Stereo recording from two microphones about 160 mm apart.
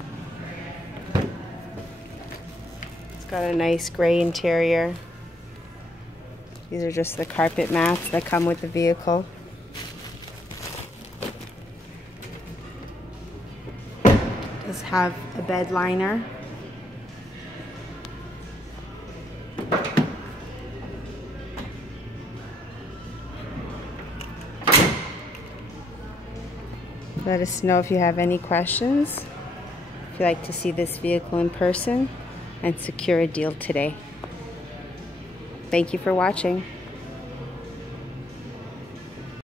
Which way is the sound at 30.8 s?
10° left (ahead or behind).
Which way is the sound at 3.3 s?
Centre (ahead or behind).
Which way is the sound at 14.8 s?
Centre (ahead or behind).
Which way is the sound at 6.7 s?
20° left (ahead or behind).